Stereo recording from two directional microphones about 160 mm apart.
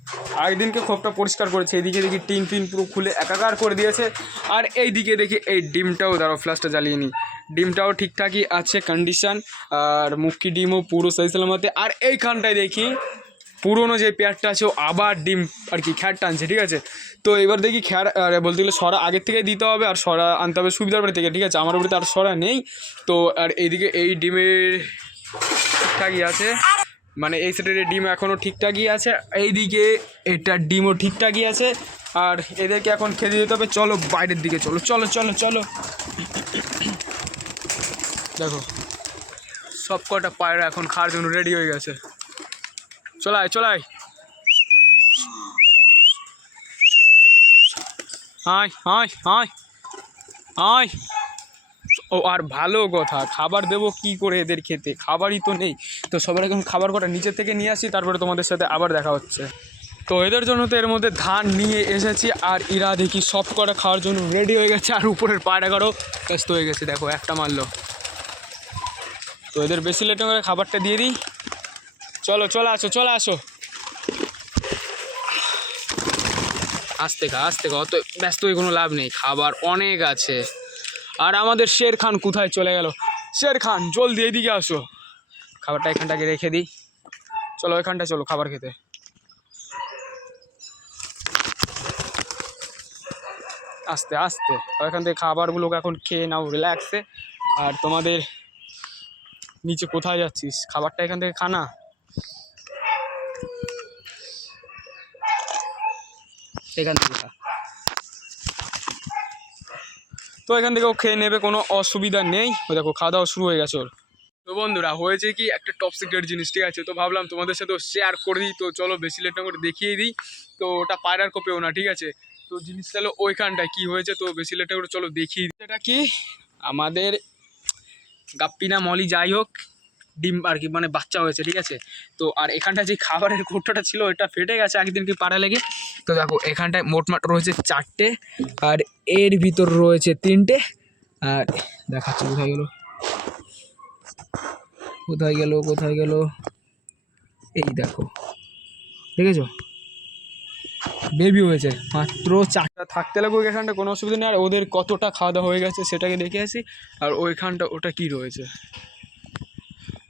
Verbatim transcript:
একদিনকে খোপটা পরিষ্কার করেছে, এইদিকে দেখি টিন টিন পুরো খুলে একাকার করে দিয়েছে। আর এই দিকে দেখি এই ডিমটাও, দাঁড়াও ফ্ল্যাশটা জ্বালিয়ে নিই, ডিমটাও ঠিকঠাকই আছে কন্ডিশান, আর মুখি ডিমও পুরো সহি সালামতে। আর এইখানটায় দেখি পুরনো যে পেয়ারটা আছে ও আবার ডিম আর কি খ্যার টানছে, ঠিক আছে। তো এবার দেখি খ্যার বলতে গেলে সরা আগের থেকে দিতে হবে, আর সরা আনতে হবে সুবিধার বাড়ি থেকে, ঠিক আছে। আমার বাড়িতে আর সরা নেই। তো আর এইদিকে এই ডিমের ঠিকঠাকই আছে, মানে এই সেটের ডিম এখনও ঠিকঠাকই আছে, এইদিকে এটার ডিমও ঠিকঠাকই আছে। আর এদেরকে এখন খেতে দিতে হবে। চলো বাইরের দিকে চলো চলো চলো চলো দেখো সব কটা পায়রা এখন খাওয়ার জন্য রেডি হয়ে গেছে। চলাই চলাই আয় আয় আয় আয়। ও আর ভালো কথা, খাবার দেবো কি করে এদের খেতে, খাবারই তো নেই। তো সবার এখন খাবার কটা নিচে থেকে নিয়ে আসি, তারপরে তোমাদের সাথে আবার দেখা হচ্ছে। তো এদের জন্য তো এর মধ্যে ধান নিয়ে এসেছি, আর এরা দেখি সব কটা খাওয়ার জন্য রেডি হয়ে গেছে। আর উপরের পায়রাগুলো ব্যস্ত হয়ে গেছে, দেখো একটা মারলো। তো এদের বেশি লেট করে খাবারটা দিয়ে দিই। চলো চলে আসো চলে আসো, আসতে খা আসতে খা, অত ব্যস্ত হয়ে কোনো লাভ নেই, খাবার অনেক আছে। আর আমাদের শের খান কোথায় চলে গেল? শের খান জলদি এইদিকে আসো, খাবারটা এখানটাকে রেখে দিই। চলো এখানটায় চলো খাবার খেতে। আস্তে আস্তে এখান থেকে খাবারগুলোকে এখন খেয়ে নাও রিল্যাক্সে। আর তোমাদের নিচে কোথায় যাচ্ছিস, খাবারটা এখান থেকে খানা। এখান থেকে খা। তো এখান থেকেও খেয়ে নেবে, কোনো অসুবিধা নেই। ও দেখো খাওয়া দাওয়া শুরু হয়ে গেছে ওর। তো বন্ধুরা হয়েছে কি একটা টপ সিক্রেট জিনিস, ঠিক আছে। তো ভাবলাম তোমাদের সাথেও শেয়ার করে দিই। তো চলো বেশি লেট না করে দেখিয়ে দিই। তো ওটা পায়রার কোপেও না, ঠিক আছে। তো জিনিসটা হলো ওইখানটায় কী হয়েছে, তো বেশি লেট না করে চলো দেখিয়ে দিই। এটা কি আমাদের গাপ্পি না মলি যাই হোক ডিম আর কি মানে বাচ্চা হয়েছে, ঠিক আছে। তো আর এখানটায় যে খাবারের কৌটোটা ছিল এটা ফেটে গেছে একদিন কি পাড়া লেগে। তো দেখো এখানটায় মোটমাট রয়েছে চারটে, আর এর ভিতর রয়েছে তিনটে। আর দেখাচ্ছি কোথায় গেল কোথায় গেল কোথায় গেল এই দেখো, দেখেছো বেবি হয়েছে মাত্র চারটা। থাকতে লাগবে এখানটা, কোনো অসুবিধা নেই। আর ওদের কতটা খাওয়া দাওয়া হয়ে গেছে সেটাকে দেখে আসি। আর ওইখানটা ওটা কি রয়েছে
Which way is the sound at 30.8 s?
50° right (ahead or behind).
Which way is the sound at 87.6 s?
15° right (ahead or behind).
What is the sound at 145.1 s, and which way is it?
Speech, centre (ahead or behind).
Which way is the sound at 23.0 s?
30° right (ahead or behind).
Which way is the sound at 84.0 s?
10° right (ahead or behind).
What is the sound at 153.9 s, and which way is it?
Speech, 35° right (ahead or behind).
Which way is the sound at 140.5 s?
45° right (ahead or behind).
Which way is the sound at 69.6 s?
40° right (ahead or behind).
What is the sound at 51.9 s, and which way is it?
Bird, 50° right (ahead or behind).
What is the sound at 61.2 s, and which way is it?
Speech, 25° right (ahead or behind).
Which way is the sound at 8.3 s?
30° right (ahead or behind).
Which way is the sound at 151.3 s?
40° right (ahead or behind).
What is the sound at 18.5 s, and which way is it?
Speech, 40° right (ahead or behind).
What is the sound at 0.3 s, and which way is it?
Speech, 10° right (ahead or behind).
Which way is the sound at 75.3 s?
50° right (ahead or behind).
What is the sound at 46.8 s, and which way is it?
Whistle, 40° right (ahead or behind).